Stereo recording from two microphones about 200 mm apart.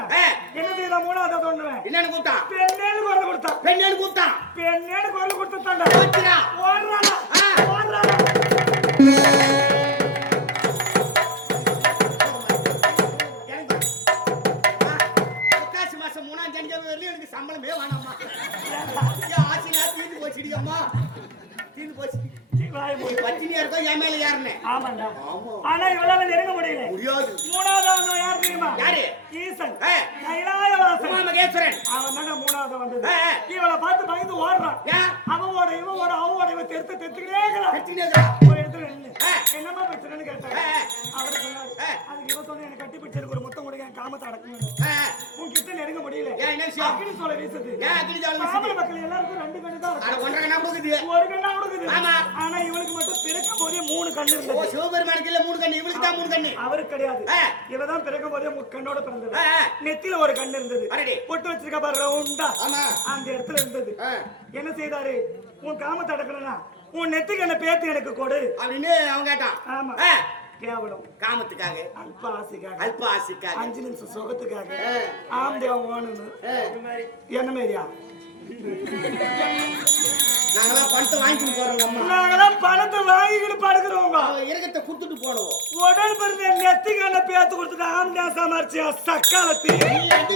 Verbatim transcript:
என்ன செய்தா மூணாவது தோன்றேன் என்னன்னு கூப்பிட்டா பெண்ணேன்னு குரல் கொடுத்தா பெண்ணேன்னு கூப்பிட்டா பெண்ணேன்னு குரல் கொடுத்தாண்டா ஓடுறா ஓடுறா புத்தாசி மாசம் மூணாம் தேதி வரலையும் எனக்கு சம்பளமே வேணாமா ஆசையா தீர்ந்து போச்சுடியம்மா தீர்ந்து போச்சு பத்தினியா இருக்கோ என் மேல யாருன்னு ஆமாண்டா ஆனா இவளால நெருங்க முடியல முடியாது மூணாவது யார் தெரியுமா யாரு ஈசன் கைலாயவாசன் மகேஸ்வரன் அவன் தான மூணாவது வந்தது இவளை பார்த்து பயந்து ஓடுறான் அவனோட இவனோட அவனோட இவ தெத்து தெத்துக்கிட்டே இருக்கா தெத்துக்கிட்டே இருக்கா ஒரு இடத்துல நின்னு என்னமா பிரச்சனைன்னு கேட்டாங்க அவர் சொன்னாரு அதுக்கு இவ சொன்ன எனக்கு கட்டி பிடிச்சிருக்கு ஒரு முத்தம் கொடுங்க காமத்தை அடக்கணும் உன் கிட்ட நெருங்க முடியல ஏன் என்ன விஷயம் அக்கினி சோலை வீசுது ஏன் அக்கினி சோலை வீசுது சாமல மக்கள் எல்லாரும் ரெண்டு கண்ணு தான் இருக்கு ஒன்றரை கண்ணா கொடுக்குது ஒரு கண்ணா கொடுக்குது ஆமா ஆனா இவளுக்கு மட்டும் பிறக்கும் போதே மூணு கண்ணு இருக்கு ஓ சிவபெருமானுக்கு இல்ல மூணு கண்ணு இவளுக்கு தான் மூணு கண்ணு அவருக்கு கிடையாது இவ தான் பிறக்கும் போதே முக்கண்ணோட பிறந்தது நெத்தில ஒரு கண்ணு இருந்தது பொட்டு வச்சிருக்க பாரு ரவுண்டா ஆமா அந்த இடத்துல இருந்தது என்ன செய்தாரு உன் காமத்தை அடக்கணும்னா உன் நெத்தி கண்ணை பேத்து எனக்கு கொடு அப்படின்னு அவன் கேட்டான் ஆமா கேவலம் காமத்துக்காக அல்ப ஆசைக்காக அல்ப ஆசைக்காக அஞ்சு நிமிஷம் சுகத்துக்காக ஆம்படியா ஓணுன்னு என்ன மாதிரியா நாங்களாம் பணத்தை வாங்கிட்டு போறோம் அம்மா நாங்களாம் பணத்தை வாங்கிட்டு படுக்கிறோம் இருக்கத்தை கொடுத்துட்டு போனோம் உடல் பிறந்த நெத்தி கண்ணை பேத்து கொடுத்துட்டு ஆம்படியா சமாளிச்சியா சக்காலத்தி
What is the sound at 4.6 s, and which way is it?
Speech, 10° left (ahead or behind).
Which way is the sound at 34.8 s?
15° right (ahead or behind).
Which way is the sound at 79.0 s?
55° left (ahead or behind).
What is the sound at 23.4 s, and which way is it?
A woman's voice, 15° right (ahead or behind).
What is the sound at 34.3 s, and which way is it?
A man's voice, centre (ahead or behind).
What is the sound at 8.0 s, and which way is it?
Music, 50° right (ahead or behind).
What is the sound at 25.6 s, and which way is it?
A man's voice, 5° left (ahead or behind).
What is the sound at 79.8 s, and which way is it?
Bell, 50° right (ahead or behind).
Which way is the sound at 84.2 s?
20° right (ahead or behind).